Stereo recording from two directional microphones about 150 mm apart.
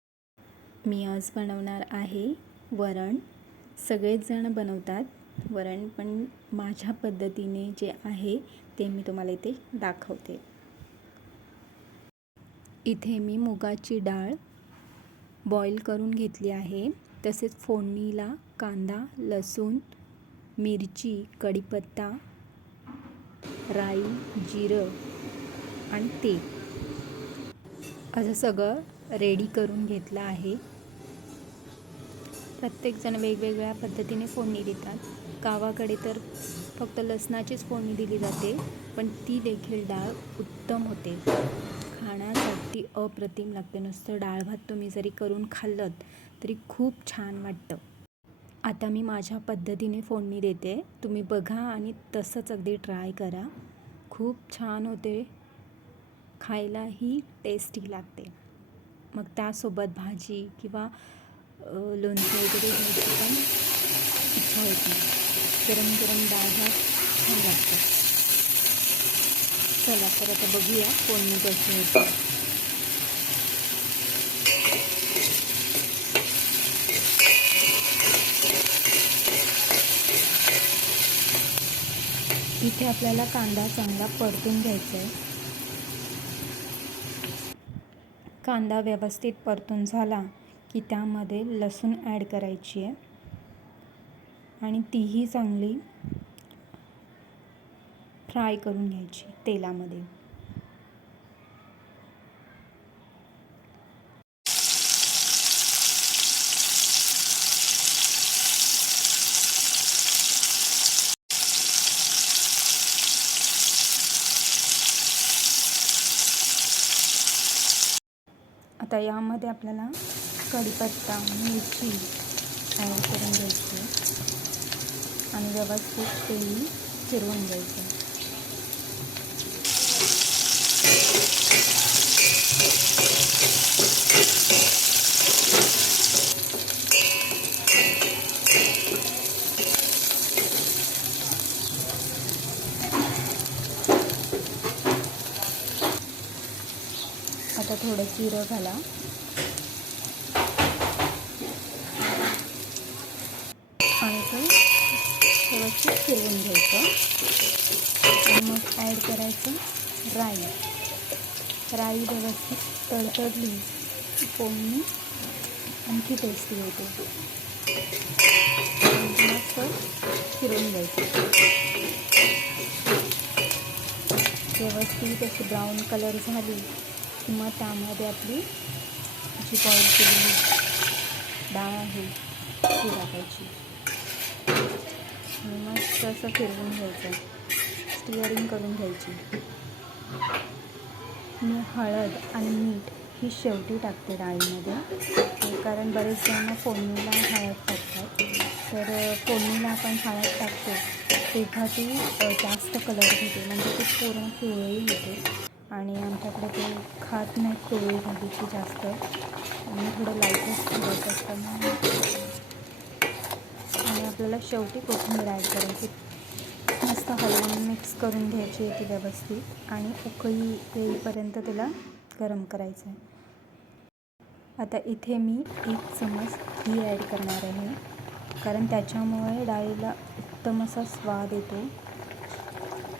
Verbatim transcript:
मी आज बनवणार आहे वरण. सगळेच जण बनवतात वरण, पण माझ्या पद्धतीने जे आहे ते मी तुम्हाला इथे दाखवते. इथे मी मुगाची डाळ बॉईल करून घेतली आहे. तसेच फोडणीला कांदा, लसूण, मिरची, कढीपत्ता, राई, जिरं आणि तेल असं सगळं रेडी करून घेतलं आहे. प्रत्येकजण वेगवेगळ्या पद्धतीने फोडणी देतात. गावाकडे तर फक्त लसणाचीच फोडणी दिली जाते, पण ती देखील डाळ उत्तम होते, खाण्यासाठी अप्रतिम लागते. नुसतं डाळ भात तुम्ही जरी करून खाल्लं तरी खूप छान वाटतं. आता मी माझ्या पद्धतीने फोडणी देते. तुम्ही बघा आणि तसंच अगदी ट्राय करा. खूप छान होते, खायलाही टेस्टी लागते. मग त्यासोबत भाजी किंवा लोणचं वगैरे घ्यायची पण इच्छा होती. गरम गरम डाळ भात छान लागतं. चला तर आता बघूया फोडणी कशी होते. इथे आपल्याला कांदा चांगला परतून घ्यायचा आहे. कांदा व्यवस्थित परतून झाला की त्यामध्ये लसूण ॲड करायची आहे आणि तीही चांगली फ्राय करून घ्यायची तेलामध्ये. आता यामध्ये आपल्याला कढीपत्ता, मिरची ॲड करून घ्यायची आणि व्यवस्थित तेल फिरवून घ्यायचं. आता थोडं जिरं घाला. आणि ते व्यवस्थित फिरवून घ्यायचं आणि मग ॲड करायचं राई. राई व्यवस्थित तडतडली फोडणी आणखी टेस्टी होते. मस्त फिरवून घ्यायचं. व्यवस्थित अशी ब्राऊन कलर झाली की मग त्यामध्ये आपली जी बॉईल केलेली डाळ आहे ती टाकायची आणि मस्त असं फिरवून घ्यायचं. स्टिअरिंग करून घ्यायची. मी हळद आणि मीठ ही शेवटी टाकते डाळीमध्ये, कारण बरेच जण फोडणीला हळद टाकतात. तर फोडणीला आपण हळद टाकतो तेव्हा ती जास्त कलर घेते, म्हणजे ती पूर्ण पिवळी होते आणि आमच्याकडे ते खात नाही पिवळी झाली की जास्त, आणि थोडं लाईटच ठेवत असतं. आणि आपल्याला शेवटी कोथिंबीर ॲड करायची. मस्त हलवून मिक्स करून घ्यायची ती व्यवस्थित आणि उकळी येईपर्यंत तिला गरम करायचं आहे. आता इथे मी एक चमच घी ॲड करणार आहे, कारण त्याच्यामुळे डाळीला उत्तम असा स्वाद येतो.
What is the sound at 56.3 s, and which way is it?
A woman's voice, 50° right (ahead or behind).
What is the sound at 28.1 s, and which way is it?
Speech, 60° right (ahead or behind).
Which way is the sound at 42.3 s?
Centre (ahead or behind).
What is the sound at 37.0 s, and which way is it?
Speech, 55° right (ahead or behind).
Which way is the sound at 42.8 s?
50° right (ahead or behind).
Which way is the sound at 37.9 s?
Centre (ahead or behind).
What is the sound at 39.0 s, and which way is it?
Speech, 50° right (ahead or behind).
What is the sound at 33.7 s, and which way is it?
Speech, centre (ahead or behind).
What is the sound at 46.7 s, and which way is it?
A woman's voice, 60° right (ahead or behind).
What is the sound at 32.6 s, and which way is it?
Speech, 45° right (ahead or behind).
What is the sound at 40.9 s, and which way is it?
Speech, centre (ahead or behind).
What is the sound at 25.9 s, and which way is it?
Speech, 60° right (ahead or behind).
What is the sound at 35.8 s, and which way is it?
Speech, centre (ahead or behind).